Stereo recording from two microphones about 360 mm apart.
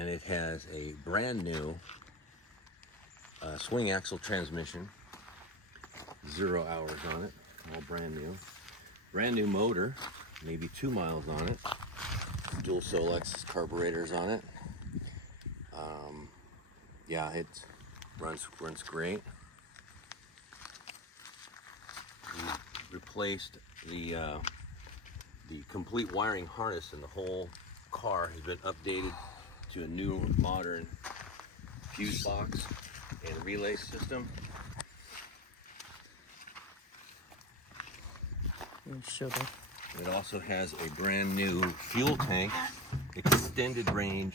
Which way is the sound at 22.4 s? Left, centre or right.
Centre.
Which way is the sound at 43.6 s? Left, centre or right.
Centre.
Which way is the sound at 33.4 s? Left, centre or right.
Left.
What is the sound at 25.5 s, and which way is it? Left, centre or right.
Speech, centre.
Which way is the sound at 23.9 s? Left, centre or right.
Centre.